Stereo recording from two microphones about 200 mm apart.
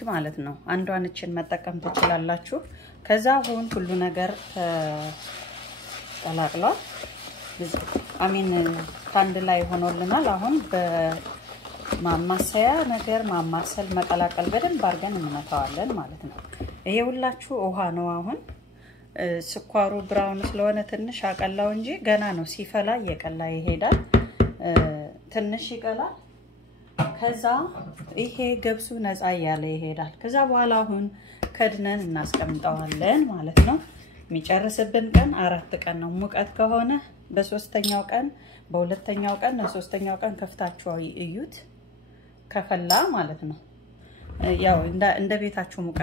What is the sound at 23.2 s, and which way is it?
Speech, 55° left (ahead or behind).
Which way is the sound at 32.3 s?
35° left (ahead or behind).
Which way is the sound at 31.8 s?
15° left (ahead or behind).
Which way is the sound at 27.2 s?
20° left (ahead or behind).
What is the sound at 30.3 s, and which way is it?
Speech, 40° left (ahead or behind).